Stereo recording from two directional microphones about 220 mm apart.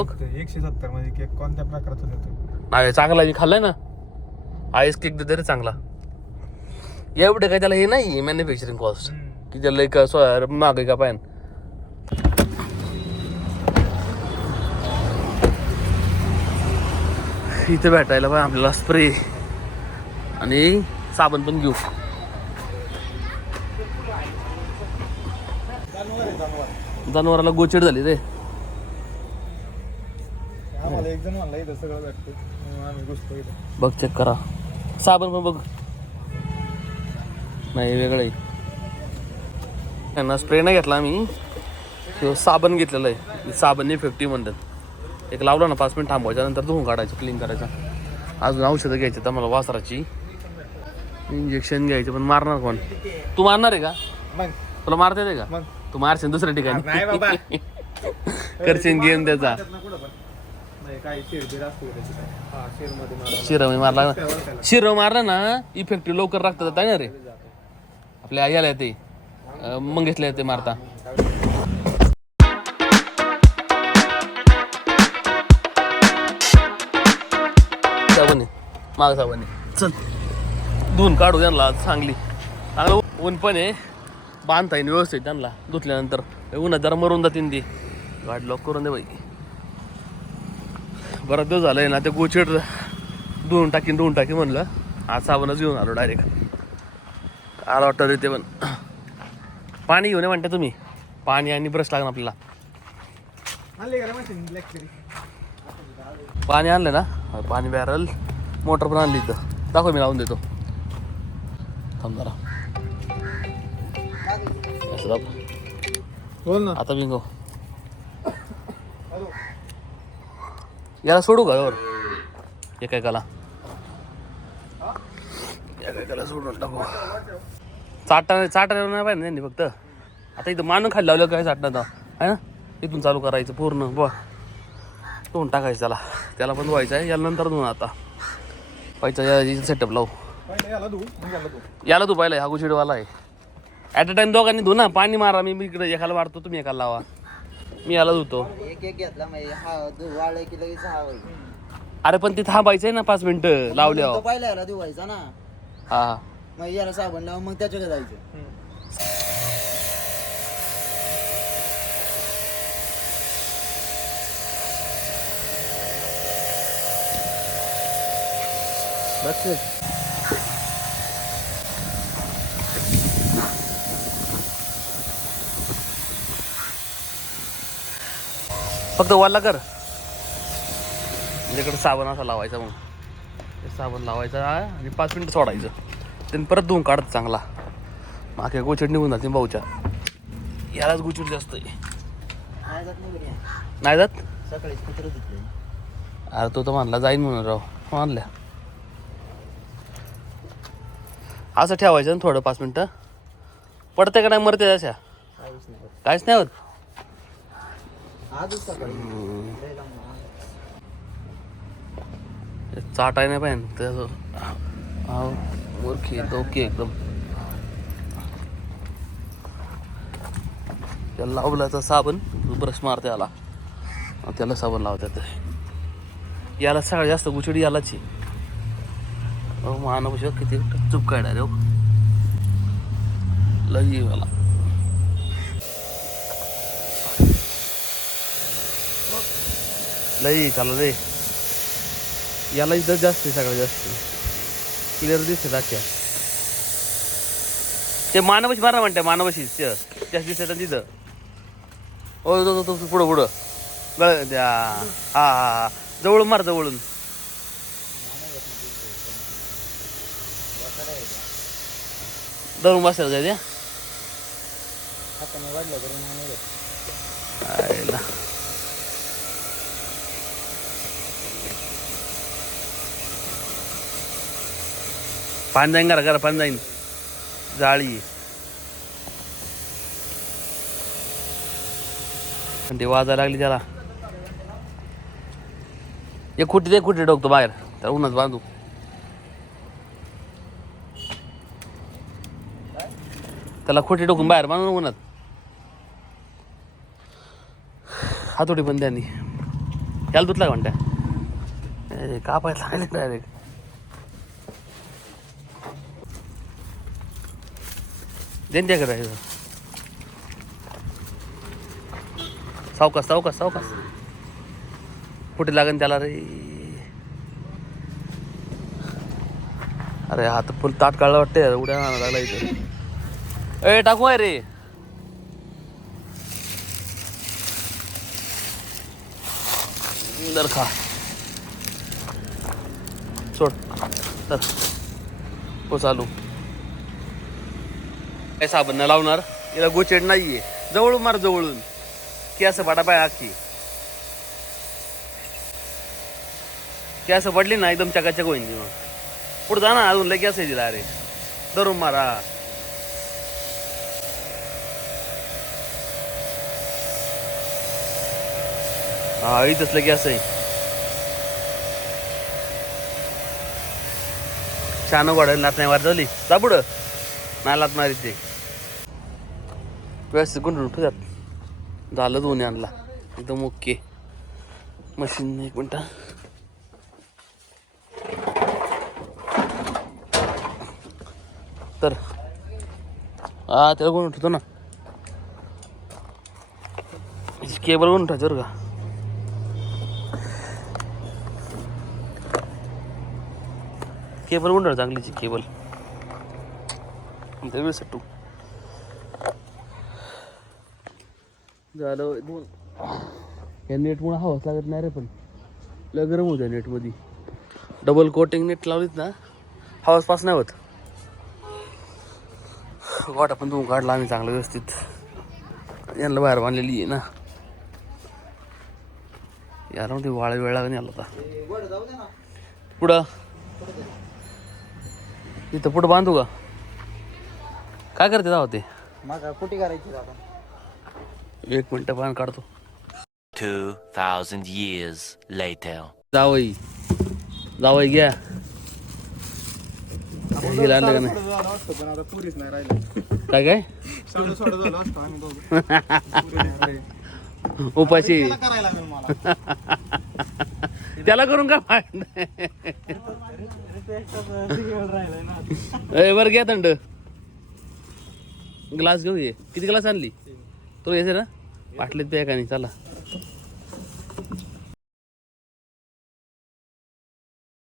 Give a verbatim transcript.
एकशे सत्तर मध्ये केक कोणत्या प्रकारचा देतो? नाही चांगला, मी खाल्लाय ना आईस केक दे तरी चांगला. एवढं काय त्याला हे नाही मॅन्युफॅक्चरिंग कॉस्ट की त्याला एक माग आहे का पायन. इथे भेटायला पाहिजे आपल्याला स्प्रे आणि साबण पण घेऊ. जनावराला गोचेड झाली रे. एक जण म्हणला इथं सगळं भेटतं, आम्ही घुसतो इथं. बघ चेक करा साबण पण बघ, नाही वेगळं आहे. त्यांना स्प्रे नाही घेतला आम्ही, साबण घेतलेलं आहे. साबण इफेक्टिव्ह म्हणतात. एक लावला ना पाच मिनिट थांबवायच्या नंतर धुवून काढायचं, क्लीन करायचं. अजून औषधं घ्यायची तर मला वासराची इंजेक्शन घ्यायचं, पण मारणार कोण? तू मारणार आहे का? तुला मारता येते का? तू मारशील दुसऱ्या ठिकाणी करशील गेम त्याचा. शिरव मारला, शिरव मारला ना इफेक्टिव्ह लवकर राखतात ना रे. आपल्या याला येते मंगेशला येते मारता. साबण माग साबण चल धुवून काढू त्यांना. चांगली चांगलं ऊन पण आहे, बांधता येईल व्यवस्थित त्यांना धुतल्यानंतर. उन्हात जरा मरून जातील ती. गाडी लॉक करून दे बाई. बराच दिवस झालंय ना ते गोचेड धुवून टाकीन धुवून टाकी म्हणलं. आज साबणच घेऊन आलो डायरेक्ट. आला वाटतं रे ते पण. पाणी घेऊन ये म्हणता तुम्ही, पाणी आणि ब्रश लागणार आपल्याला. पाणी आणलं ना, पाणी बॅरल मोटर पण आणली इथं. दाखव मी लावून देतो थांब जरा. असं दाखव बोल ना आता बिंगो. याला सोडू का वर एक एकाला एक एकाला सोडून टाकू. चाटणार चाटणार नाही पाहिजे नाही फक्त. आता इथं मानून खाली लावलं काय चाटणार आहे ना. इथून चालू करायचं पूर्ण ब धुवून टाकायचं त्याला. त्याला पण धुवायचं आहे. याला नंतर धुवून आता पाहिजे सेटअप लावू. याला धु पाहिला हा गुचिडवाला आहे. ॲट अ टाइम दोघांनी धु ना. पाणी मारा, मी इकडे एकाला मारतो तुम्ही एकाला लावा. मी याला धुतो. अरे पण ते थांबायचं आहे ना पाच मिनिटं लावल्यावर. पहिला याला धुवायचा ना. हा मग याला साबण लावून मग त्याच्याकडे जायचं. बस फक्त वाला कर. म्हणजे साबण असा लावायचा, मग साबण लावायचा आणि पाच मिनिटं सोडायचं. त्यांनी परत धुवून काढत चांगला. मागे गोचड निघून जाते भाऊच्या. यालाच गोचड जास्त आहे. नाही जात सकाळी. अरे तो तर म्हणला जाईन म्हणून राव आणल्या. असं ठेवायचं ना थोडं पाच मिनिटं. पडते का नाही मरते अशा? काहीच नाही होत. चाटाय नाही पाहिजे त्याचं. मूर्खी ओके एकदम. त्याला लावल्याचा साबण ब्रश मारते आला त्याला साबण लावतात. याला सगळ्यात जास्त गुचडी यालाची. अहो मानव किती चुप काढा रे हो लगी मला. लई चालू रे. याला इथं जास्त आहे सगळ्यात जास्त. क्लिअर दिसते दाख्या. ते मानवशी मारा म्हणते मानवशी जास्त दिसत तिथं. ओ पुढं पुढं गळ द्या. हा हा जवळ मार जवळून. धरून बसायला जाय द्या. पाणी जाईन करा करा पाणी जाईन. जाळी ते वाजायला लागली त्याला. एक खुटी ते खुटी डोकतो बाहेर तर उन्हात बांधू. त्याला खोटी डोकून बाहेर बांधून उन्हात. हातोडी पण त्यांनी त्याला धुतला म्हणत्या कापायला लागले डायरेक्ट. देन त्या करायचं सावकाश सावकाश सावकाश. कुठे लागेल त्याला रे. अरे हात फुल ताट काढला वाटते उड्या लागला इथं. ए टाकू आहे रे. दर खा सोड तर हो चालू. काय साबण नाही लावणार याला. गोचेड नाहीये. जवळून मार जवळून की असं पाडा पाय आखी की असं पडली ना एकदम चकाचक होईन ती. मग पुढे जा ना अजून लगे असं दिला. अरे धरून मारा. हा इथंच लगे असं आहे. छान गोडा लात नाही मार झाली. जा पुढं नाही लात मारी. ते व्यवस्थित गुंडून ठेवतात. झालं दोन्ही आणला एकदम ओके. मशीन एक मिनटं. तर हा त्याला गुंडून ठेवतो ना. केबल गुंडून ठेवायचं बरं का. केबल गुंडळ चांगलीची केबल सट्टू झालं. दोन या नेटमुळे हवाच लागत नाही रे. पण लय गरम होत्या नेटमध्ये. डबल कोटिंग नेट लावलीत ना हवाच पास नाही होत. वाटा पण तुम्ही काढला आम्ही चांगलं व्यवस्थित. यांना बाहेर बांधलेली आहे ना. याला मध्ये वाळा वेळ लागला नाही आला होता. पुढं इथं पुढं बांधू का. काय करते जाऊ ते कुठे करायची. एक मिनिट बांध काढतो. two thousand years later. जावई जावई घ्या. गेला का नाही काय काय उपाशी त्याला करून काय फायदा. बरं घ्या थंड ग्लास घेऊ. ये किती ग्लास आणली तो यायचे ना बाटलीत प्या का नाही. चला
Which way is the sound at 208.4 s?
20° left (ahead or behind).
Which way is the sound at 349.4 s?
5° left (ahead or behind).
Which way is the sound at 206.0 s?
10° left (ahead or behind).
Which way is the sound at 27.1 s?
10° left (ahead or behind).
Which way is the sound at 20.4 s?
15° left (ahead or behind).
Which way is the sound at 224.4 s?
15° left (ahead or behind).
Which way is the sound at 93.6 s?
10° left (ahead or behind).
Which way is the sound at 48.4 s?
15° left (ahead or behind).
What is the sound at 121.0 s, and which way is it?
Speech, 15° left (ahead or behind).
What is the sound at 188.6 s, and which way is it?
Speech, 10° left (ahead or behind).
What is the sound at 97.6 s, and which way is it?
Speech, 10° left (ahead or behind).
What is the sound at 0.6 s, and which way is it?
Speech, centre (ahead or behind).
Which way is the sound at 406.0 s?
15° left (ahead or behind).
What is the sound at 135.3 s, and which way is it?
Speech, 10° left (ahead or behind).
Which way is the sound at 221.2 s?
10° left (ahead or behind).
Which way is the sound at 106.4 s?
10° left (ahead or behind).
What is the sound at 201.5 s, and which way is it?
Speech, 5° left (ahead or behind).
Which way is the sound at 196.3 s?
15° left (ahead or behind).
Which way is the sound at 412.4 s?
15° left (ahead or behind).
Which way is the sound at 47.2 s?
50° left (ahead or behind).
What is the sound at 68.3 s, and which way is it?
Speech, 15° left (ahead or behind).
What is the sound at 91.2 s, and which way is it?
Speech, 5° left (ahead or behind).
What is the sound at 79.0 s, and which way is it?
Speech, 15° left (ahead or behind).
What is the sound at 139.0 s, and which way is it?
Speech, 15° left (ahead or behind).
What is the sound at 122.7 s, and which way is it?
Speech, 5° left (ahead or behind).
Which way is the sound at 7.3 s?
15° left (ahead or behind).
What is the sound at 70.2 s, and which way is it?
Speech, 15° left (ahead or behind).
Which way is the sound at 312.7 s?
10° left (ahead or behind).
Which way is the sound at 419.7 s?
5° left (ahead or behind).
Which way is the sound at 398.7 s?
15° left (ahead or behind).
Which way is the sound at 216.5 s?
45° left (ahead or behind).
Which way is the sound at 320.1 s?
10° left (ahead or behind).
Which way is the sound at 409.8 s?
10° left (ahead or behind).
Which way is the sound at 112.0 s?
20° left (ahead or behind).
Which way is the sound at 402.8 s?
15° left (ahead or behind).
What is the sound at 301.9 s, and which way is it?
Speech, 10° left (ahead or behind).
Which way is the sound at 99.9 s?
10° left (ahead or behind).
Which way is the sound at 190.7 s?
5° left (ahead or behind).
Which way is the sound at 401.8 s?
5° left (ahead or behind).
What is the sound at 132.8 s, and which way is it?
Speech, 10° left (ahead or behind).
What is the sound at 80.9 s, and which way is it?
Speech, 10° left (ahead or behind).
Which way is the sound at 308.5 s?
5° left (ahead or behind).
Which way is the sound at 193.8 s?
10° left (ahead or behind).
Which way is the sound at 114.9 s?
25° left (ahead or behind).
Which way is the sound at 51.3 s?
15° left (ahead or behind).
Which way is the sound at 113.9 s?
45° left (ahead or behind).